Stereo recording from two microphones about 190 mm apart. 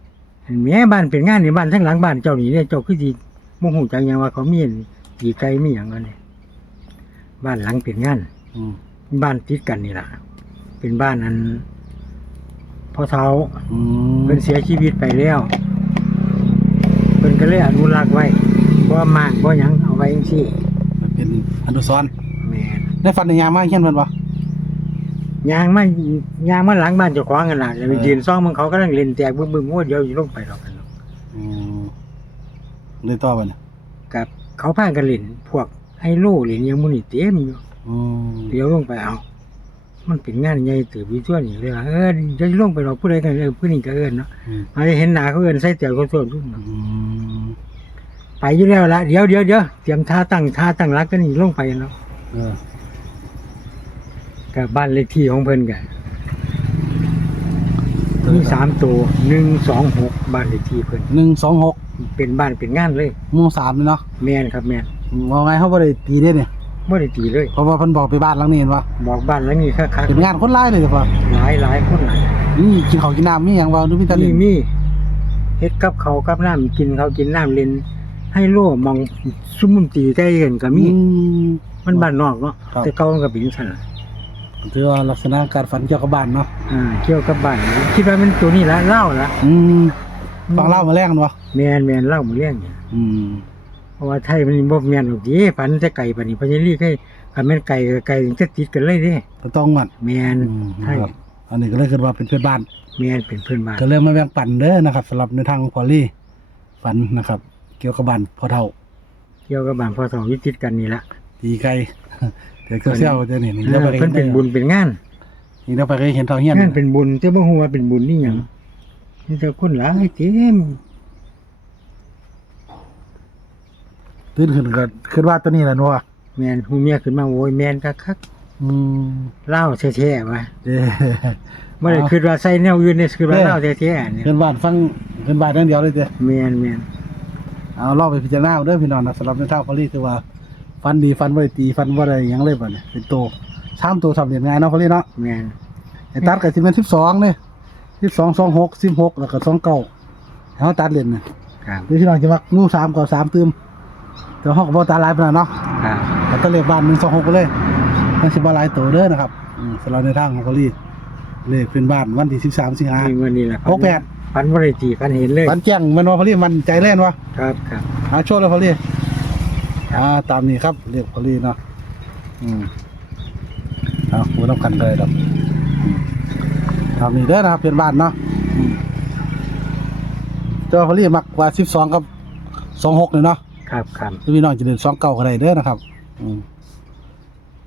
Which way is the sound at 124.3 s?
25° right (ahead or behind).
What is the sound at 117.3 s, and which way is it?
Speech, 55° right (ahead or behind).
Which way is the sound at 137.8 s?
25° right (ahead or behind).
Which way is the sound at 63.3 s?
25° right (ahead or behind).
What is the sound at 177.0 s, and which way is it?
Speech, 25° right (ahead or behind).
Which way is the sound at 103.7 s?
50° right (ahead or behind).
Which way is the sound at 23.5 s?
35° right (ahead or behind).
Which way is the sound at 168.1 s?
40° right (ahead or behind).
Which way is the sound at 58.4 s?
10° left (ahead or behind).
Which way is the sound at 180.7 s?
25° right (ahead or behind).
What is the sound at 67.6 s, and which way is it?
A man's voice, 25° right (ahead or behind).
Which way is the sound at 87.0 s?
5° left (ahead or behind).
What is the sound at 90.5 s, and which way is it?
Speech, 40° right (ahead or behind).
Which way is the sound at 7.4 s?
10° left (ahead or behind).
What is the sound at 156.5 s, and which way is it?
Speech, 35° right (ahead or behind).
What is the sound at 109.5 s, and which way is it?
Speech, 5° left (ahead or behind).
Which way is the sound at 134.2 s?
35° right (ahead or behind).